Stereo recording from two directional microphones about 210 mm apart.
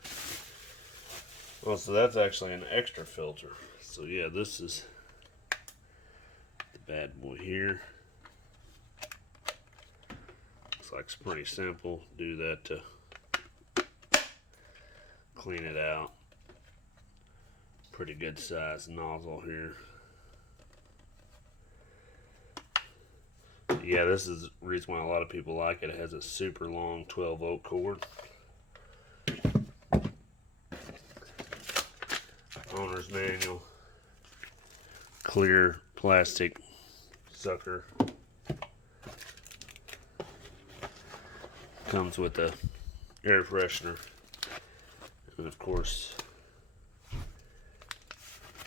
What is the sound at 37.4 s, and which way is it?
Speech, 15° left (ahead or behind).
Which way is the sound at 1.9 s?
30° left (ahead or behind).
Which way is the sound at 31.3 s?
Centre (ahead or behind).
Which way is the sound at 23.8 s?
35° left (ahead or behind).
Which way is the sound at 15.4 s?
35° left (ahead or behind).